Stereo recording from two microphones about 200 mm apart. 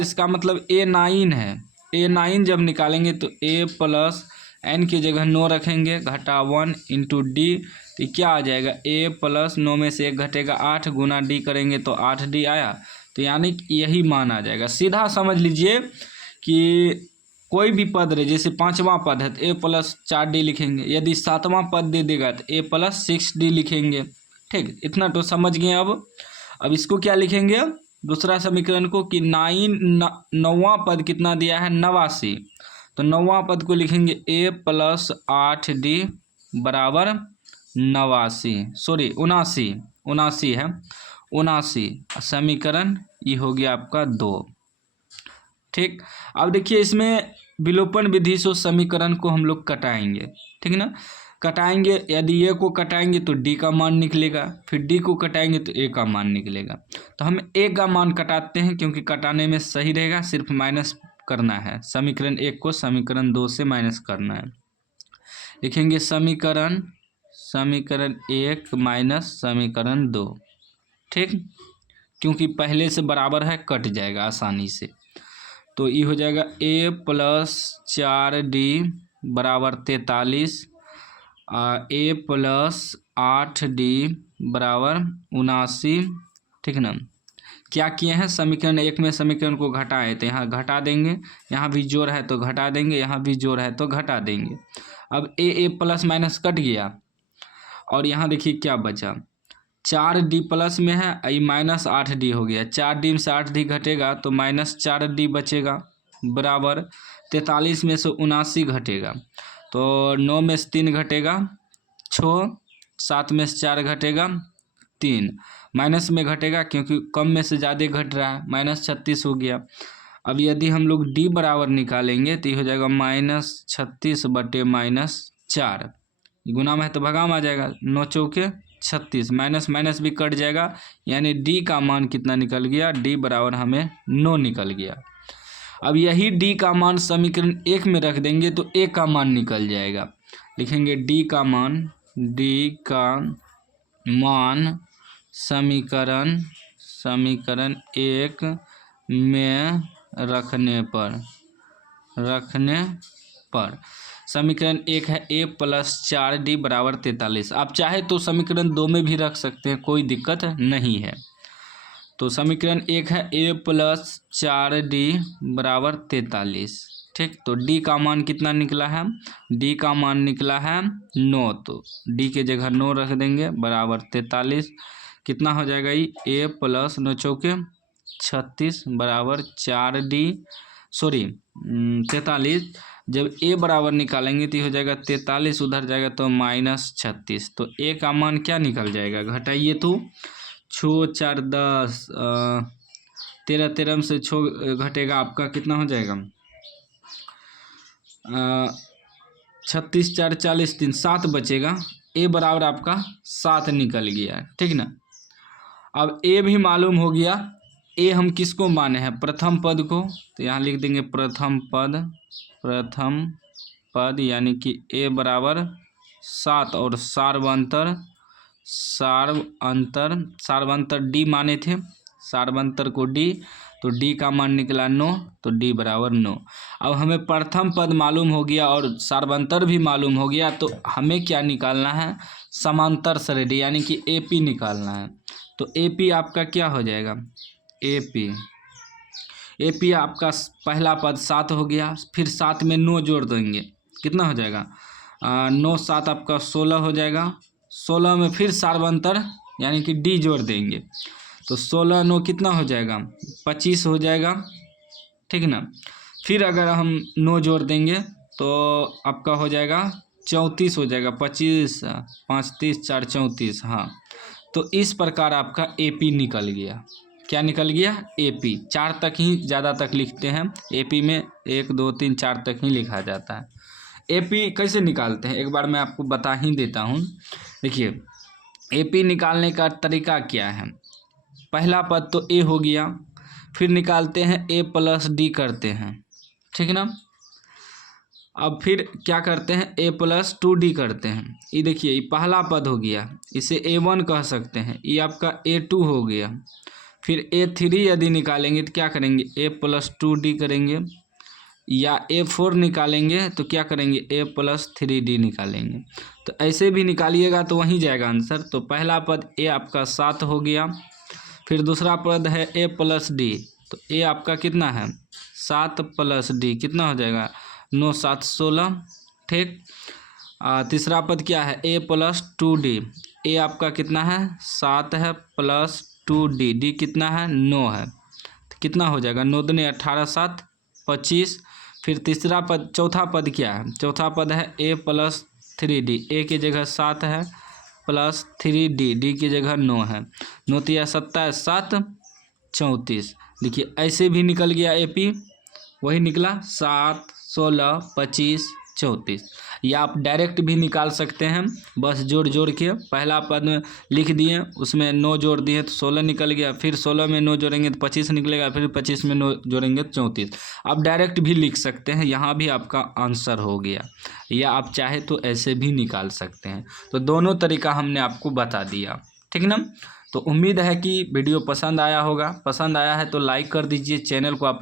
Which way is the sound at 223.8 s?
40° right (ahead or behind).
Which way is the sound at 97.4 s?
40° right (ahead or behind).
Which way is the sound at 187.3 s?
35° right (ahead or behind).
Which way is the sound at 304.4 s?
35° right (ahead or behind).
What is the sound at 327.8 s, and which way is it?
Speech, 40° right (ahead or behind).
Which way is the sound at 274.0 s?
20° right (ahead or behind).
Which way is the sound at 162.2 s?
40° right (ahead or behind).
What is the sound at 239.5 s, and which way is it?
Speech, 45° right (ahead or behind).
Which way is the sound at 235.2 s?
35° right (ahead or behind).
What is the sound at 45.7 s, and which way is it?
Speech, 40° right (ahead or behind).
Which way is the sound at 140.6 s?
40° right (ahead or behind).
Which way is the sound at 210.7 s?
40° right (ahead or behind).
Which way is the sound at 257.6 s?
40° right (ahead or behind).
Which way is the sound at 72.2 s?
40° right (ahead or behind).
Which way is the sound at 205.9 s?
40° right (ahead or behind).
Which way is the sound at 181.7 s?
50° right (ahead or behind).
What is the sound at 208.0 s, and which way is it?
Speech, 35° right (ahead or behind).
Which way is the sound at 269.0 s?
20° right (ahead or behind).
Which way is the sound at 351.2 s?
40° right (ahead or behind).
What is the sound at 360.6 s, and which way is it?
Speech, 40° right (ahead or behind).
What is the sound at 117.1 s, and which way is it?
A man's voice, 40° right (ahead or behind).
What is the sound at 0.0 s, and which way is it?
A man's voice, 35° right (ahead or behind).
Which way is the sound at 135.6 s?
40° right (ahead or behind).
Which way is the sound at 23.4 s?
25° right (ahead or behind).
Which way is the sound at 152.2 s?
40° right (ahead or behind).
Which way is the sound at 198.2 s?
40° right (ahead or behind).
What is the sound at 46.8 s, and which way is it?
A man's voice, 35° right (ahead or behind).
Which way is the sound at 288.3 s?
45° right (ahead or behind).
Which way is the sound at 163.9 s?
35° right (ahead or behind).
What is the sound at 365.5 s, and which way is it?
Speech, 25° right (ahead or behind).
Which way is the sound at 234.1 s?
20° right (ahead or behind).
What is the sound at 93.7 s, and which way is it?
Speech, 40° right (ahead or behind).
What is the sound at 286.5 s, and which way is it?
Speech, 25° right (ahead or behind).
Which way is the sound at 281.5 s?
35° right (ahead or behind).